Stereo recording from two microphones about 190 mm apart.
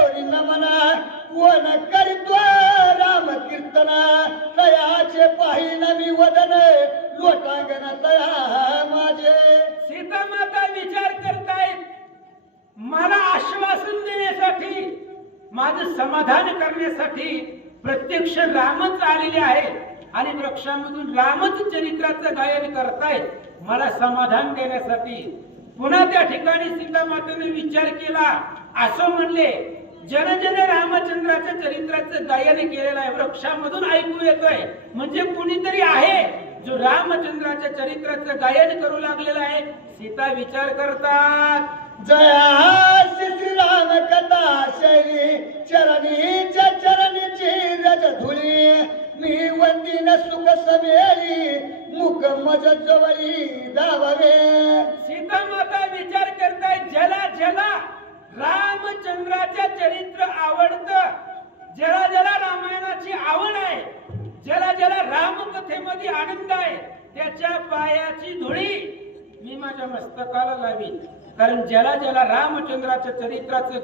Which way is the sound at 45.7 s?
50° left (ahead or behind).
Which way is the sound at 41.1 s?
45° right (ahead or behind).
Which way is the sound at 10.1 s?
10° right (ahead or behind).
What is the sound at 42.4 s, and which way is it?
Chant, 50° left (ahead or behind).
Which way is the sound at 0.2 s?
45° left (ahead or behind).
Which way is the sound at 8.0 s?
50° left (ahead or behind).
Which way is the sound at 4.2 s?
50° left (ahead or behind).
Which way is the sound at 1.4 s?
45° left (ahead or behind).